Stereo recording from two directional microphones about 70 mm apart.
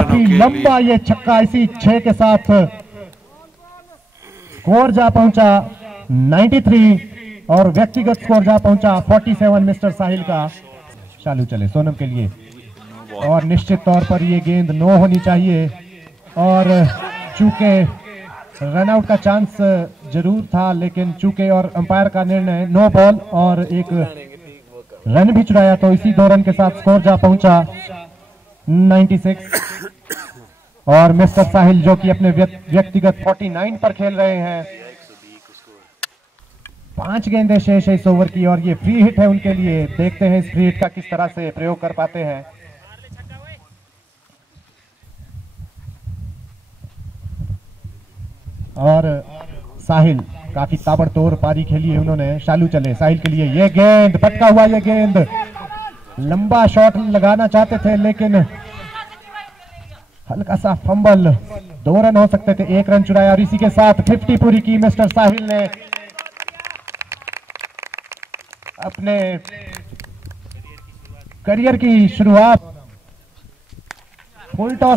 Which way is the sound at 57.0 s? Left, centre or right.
Centre.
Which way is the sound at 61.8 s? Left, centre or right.
Right.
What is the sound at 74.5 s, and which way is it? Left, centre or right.
Speech, right.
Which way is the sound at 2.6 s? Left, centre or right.
Centre.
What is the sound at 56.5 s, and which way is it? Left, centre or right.
A man's voice, right.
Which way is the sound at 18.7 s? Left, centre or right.
Right.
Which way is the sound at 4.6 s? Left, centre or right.
Right.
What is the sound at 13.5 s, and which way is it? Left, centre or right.
A man's voice, right.